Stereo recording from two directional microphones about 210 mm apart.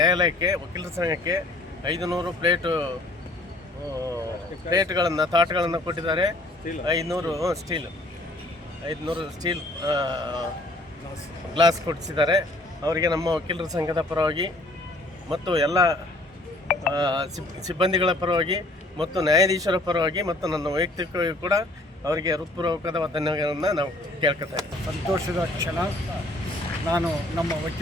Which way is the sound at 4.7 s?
20° right (ahead or behind).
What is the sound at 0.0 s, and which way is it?
Speech, 20° right (ahead or behind).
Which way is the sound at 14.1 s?
20° right (ahead or behind).